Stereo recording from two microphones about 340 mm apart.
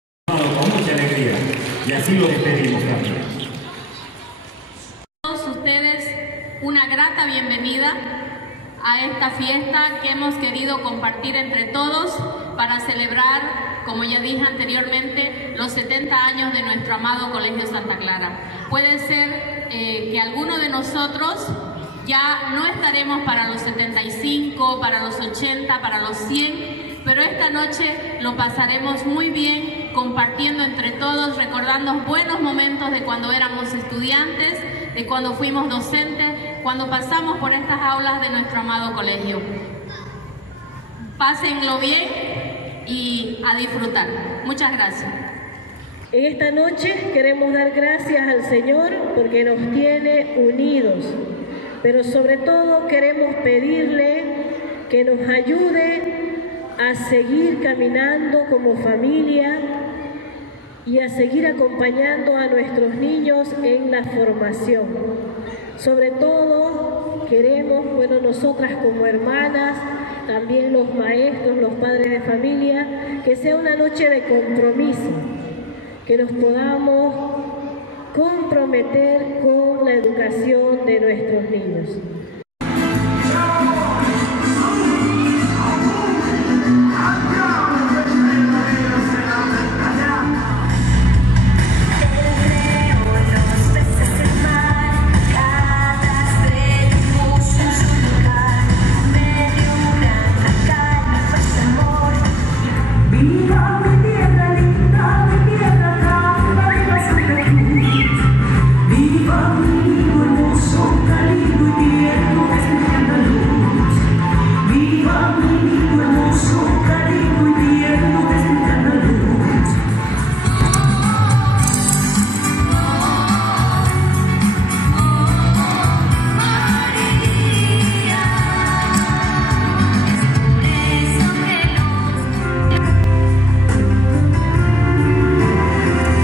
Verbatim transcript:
Con mucha alegría, y así lo despedimos también. A todos ustedes una grata bienvenida a esta fiesta que hemos querido compartir entre todos para celebrar, como ya dije anteriormente, los setenta años de nuestro amado Colegio Santa Clara. Puede ser eh, que alguno de nosotros ya no estaremos para los setenta y cinco, para los ochenta, para los cien, pero esta noche lo pasaremos muy bien compartiendo entre todos, recordando buenos momentos de cuando éramos estudiantes, de cuando fuimos docentes, cuando pasamos por estas aulas de nuestro amado colegio. Pásenlo bien y a disfrutar. Muchas gracias. En esta noche queremos dar gracias al Señor porque nos tiene unidos, pero sobre todo queremos pedirle que nos ayude a seguir caminando como familia y a seguir acompañando a nuestros niños en la formación. Sobre todo queremos, bueno, nosotras como hermanas, también los maestros, los padres de familia, que sea una noche de compromiso, que nos podamos comprometer con la educación de nuestros niños.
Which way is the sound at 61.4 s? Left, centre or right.
Left.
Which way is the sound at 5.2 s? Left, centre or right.
Centre.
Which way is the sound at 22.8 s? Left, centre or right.
Centre.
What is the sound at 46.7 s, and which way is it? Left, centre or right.
A woman's voice, left.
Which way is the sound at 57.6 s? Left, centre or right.
Left.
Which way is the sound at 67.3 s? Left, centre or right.
Left.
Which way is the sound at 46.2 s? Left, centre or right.
Left.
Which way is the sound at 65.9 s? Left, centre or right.
Left.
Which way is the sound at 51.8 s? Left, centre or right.
Left.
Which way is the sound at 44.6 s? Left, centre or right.
Centre.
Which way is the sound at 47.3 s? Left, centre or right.
Left.